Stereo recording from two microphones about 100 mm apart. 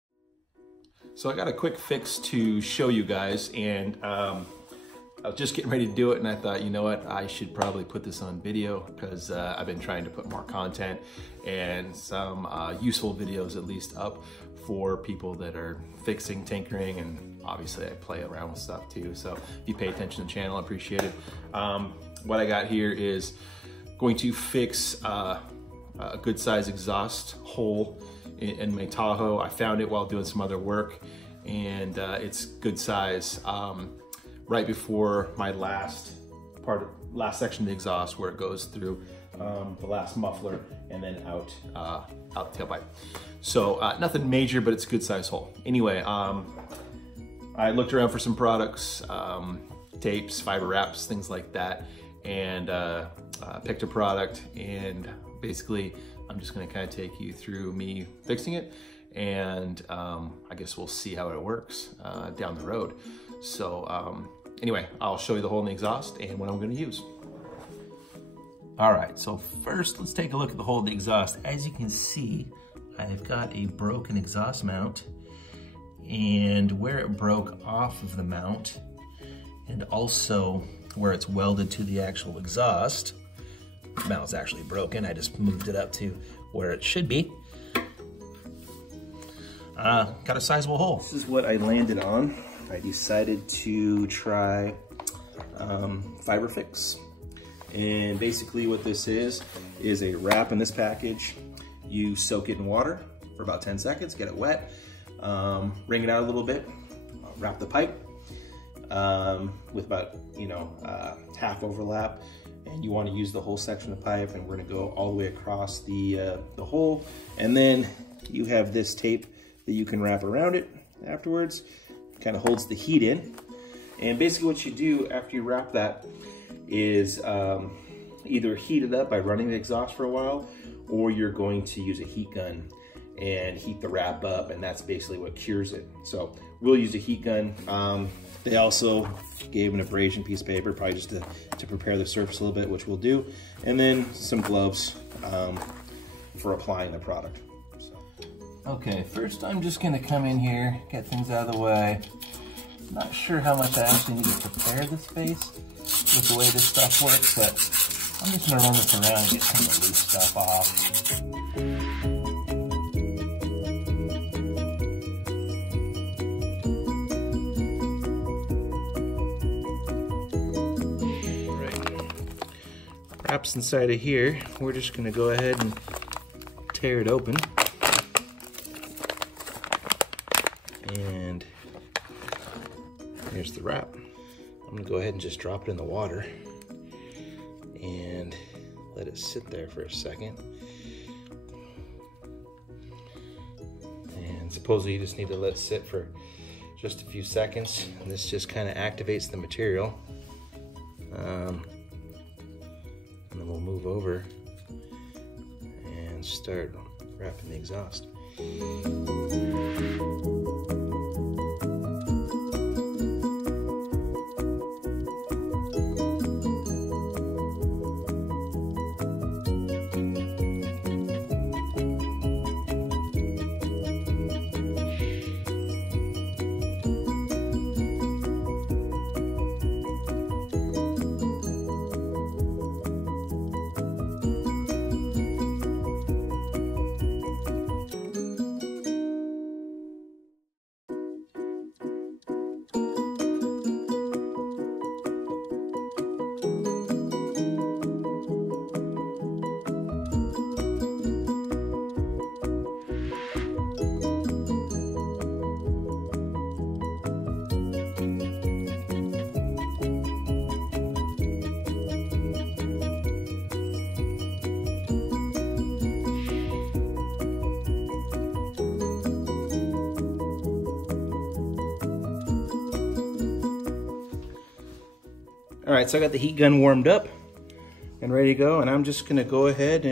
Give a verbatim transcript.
So I got a quick fix to show you guys, and um, I was just getting ready to do it, and I thought, you know what, I should probably put this on video because uh, I've been trying to put more content and some uh, useful videos at least up for people that are fixing, tinkering, and obviously I play around with stuff too. So if you pay attention to the channel, I appreciate it. Um, what I got here is going to fix uh, a good size exhaust hole in, in my Tahoe. I found it while doing some other work, and uh, it's good size. Um, right before my last part, of, last section of the exhaust where it goes through um, the last muffler and then out, uh, out the tailpipe. So uh, nothing major, but it's a good size hole. Anyway, um, I looked around for some products, um, tapes, fiber wraps, things like that, and uh, uh, picked a product, and basically I'm just gonna kind of take you through me fixing it, and um, I guess we'll see how it works uh, down the road. So um, anyway, I'll show you the hole in the exhaust and what I'm gonna use. All right, so first let's take a look at the hole in the exhaust. As you can see, I've got a broken exhaust mount, and where it broke off of the mount, and also where it's welded to the actual exhaust, the mount's actually broken. I just moved it up to where it should be. Uh, got a sizable hole. This is what I landed on. I decided to try um, Fiber Fix. And basically what this is, is a wrap in this package. You soak it in water for about ten seconds, get it wet, um, wring it out a little bit, wrap the pipe um, with about, you know, uh, half overlap. And you want to use the whole section of pipe, and we're gonna go all the way across the, uh, the hole. And then you have this tape that you can wrap around it afterwards. Kind of holds the heat in. And basically what you do after you wrap that is um, either heat it up by running the exhaust for a while, or you're going to use a heat gun and heat the wrap up, and that's basically what cures it. So we'll use a heat gun. Um, they also gave an abrasion piece of paper, probably just to, to prepare the surface a little bit, which we'll do. And then some gloves um, for applying the product. Okay, first I'm just gonna come in here, get things out of the way. Not sure how much I actually need to prepare this face with the way this stuff works, but I'm just gonna run this around and get some of the loose stuff off. Right. Wraps inside of here. We're just gonna go ahead and tear it open. And here's the wrap. I'm gonna go ahead and just drop it in the water and let it sit there for a second. And supposedly you just need to let it sit for just a few seconds. And this just kind of activates the material. Um, and then we'll move over and start wrapping the exhaust. All right, so I got the heat gun warmed up and ready to go, and I'm just gonna go ahead and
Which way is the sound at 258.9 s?
5° right (ahead or behind).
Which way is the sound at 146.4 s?
30° left (ahead or behind).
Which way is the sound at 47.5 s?
Centre (ahead or behind).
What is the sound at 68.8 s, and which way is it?
Speech, 15° left (ahead or behind).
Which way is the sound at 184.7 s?
5° right (ahead or behind).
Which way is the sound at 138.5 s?
45° left (ahead or behind).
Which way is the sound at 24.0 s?
5° left (ahead or behind).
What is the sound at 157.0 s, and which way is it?
Speech, 55° right (ahead or behind).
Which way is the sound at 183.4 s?
10° left (ahead or behind).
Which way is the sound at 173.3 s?
5° left (ahead or behind).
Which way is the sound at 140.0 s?
40° left (ahead or behind).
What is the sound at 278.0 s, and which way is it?
Speech, 25° left (ahead or behind).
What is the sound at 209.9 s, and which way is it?
Music, centre (ahead or behind).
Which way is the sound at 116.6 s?
30° left (ahead or behind).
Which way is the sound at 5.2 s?
5° right (ahead or behind).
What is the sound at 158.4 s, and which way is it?
Speech, 60° right (ahead or behind).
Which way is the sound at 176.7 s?
20° left (ahead or behind).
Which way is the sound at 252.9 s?
Centre (ahead or behind).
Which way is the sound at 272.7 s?
5° left (ahead or behind).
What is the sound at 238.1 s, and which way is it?
Music, 5° left (ahead or behind).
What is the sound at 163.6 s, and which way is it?
Music, 5° right (ahead or behind).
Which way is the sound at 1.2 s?
5° left (ahead or behind).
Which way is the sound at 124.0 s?
25° left (ahead or behind).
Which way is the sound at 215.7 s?
Centre (ahead or behind).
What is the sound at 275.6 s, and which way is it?
Speech, 10° left (ahead or behind).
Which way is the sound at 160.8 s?
15° left (ahead or behind).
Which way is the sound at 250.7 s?
5° left (ahead or behind).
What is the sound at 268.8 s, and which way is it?
Music, 5° left (ahead or behind).